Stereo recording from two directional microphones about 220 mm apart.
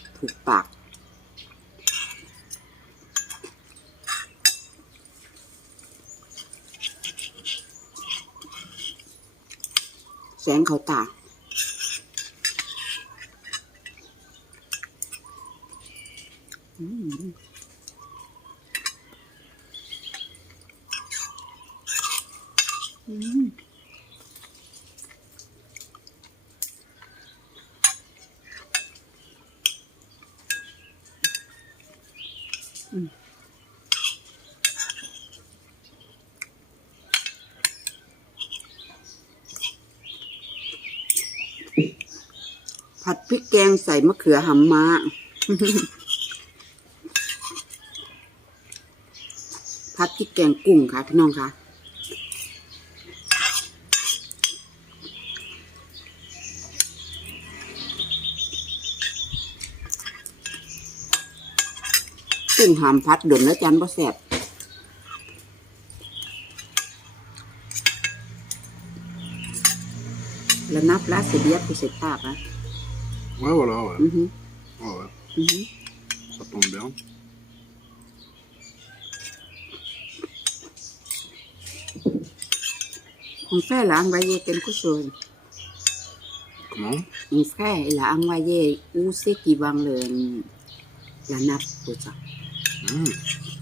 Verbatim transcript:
ถูกปากแสงเขาตาอืมอืมอืมผัดพริกแกงใส่มะเขือหำม้าผัดพริกแกงกุ้งค่ะพี่น้องค่ะกุ้งหามพัดดนแล้วจันบ่แซ่บแล้วนับลาเสียเบียดกูเสร็จภาพนะOuais, voilà, ouais. Mm-hmm. Ouais, ouais. Mm-hmm. Ça tombe bien. Un frère là envoyé quelque chose. Comment? Un frère il a envoyé où c'est qui vend le la nappe pour ça. Mm.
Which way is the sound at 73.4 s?
5° left (ahead or behind).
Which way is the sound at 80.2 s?
15° right (ahead or behind).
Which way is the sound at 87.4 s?
15° right (ahead or behind).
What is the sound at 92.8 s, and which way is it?
Speech, 5° left (ahead or behind).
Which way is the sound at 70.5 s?
10° right (ahead or behind).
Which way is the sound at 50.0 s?
15° right (ahead or behind).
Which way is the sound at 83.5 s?
15° right (ahead or behind).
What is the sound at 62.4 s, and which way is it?
Speech, 10° right (ahead or behind).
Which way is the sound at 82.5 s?
5° left (ahead or behind).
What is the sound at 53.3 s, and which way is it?
Cutlery, 5° left (ahead or behind).